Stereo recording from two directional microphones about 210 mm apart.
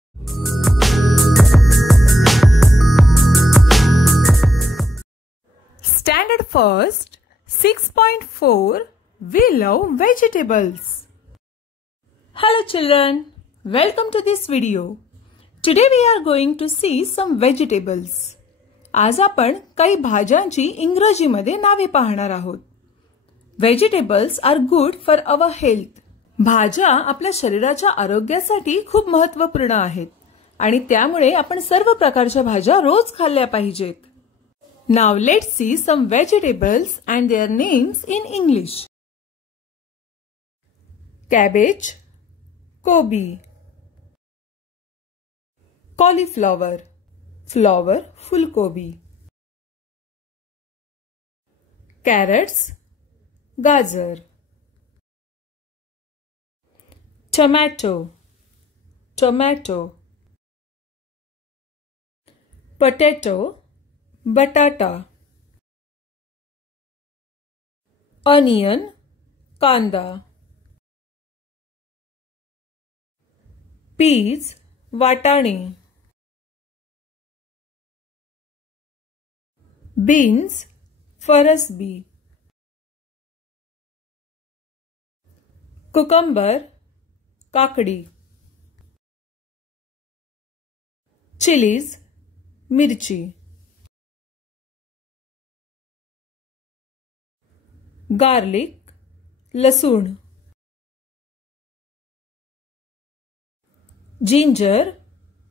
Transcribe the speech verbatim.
Standard First six point four. We love vegetables. Hello children, welcome to this video. Today we are going to see some vegetables. आज आपण काही भाज्यांची इंग्रजीमध्ये नावे पाहणार आहोत. Vegetables are good for our health. भाज्या आपल्या शरीराच्या आरोग्यासाठी खूप महत्त्वपूर्ण आहेत आणि त्यामुळे आपण सर्व प्रकारच्या भाज्या रोज खाल्ल्या पाहिजेत. Now let's see some vegetables and their names in English. Cabbage, Kobe. Cauliflower, flower, fulgobi. Carrots, gajar. Tomato, tomato. Potato, batata. Onion, kanda. Peas, watani. Beans, farasbi. Cucumber, kakdi. Chilies, mirchi. Garlic, lasun. Ginger,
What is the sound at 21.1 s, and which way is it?
A woman's voice, 30° left (ahead or behind).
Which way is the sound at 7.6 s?
50° left (ahead or behind).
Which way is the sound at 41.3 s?
40° left (ahead or behind).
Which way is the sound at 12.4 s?
25° left (ahead or behind).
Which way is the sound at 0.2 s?
Centre (ahead or behind).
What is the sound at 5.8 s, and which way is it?
Zipper, 50° left (ahead or behind).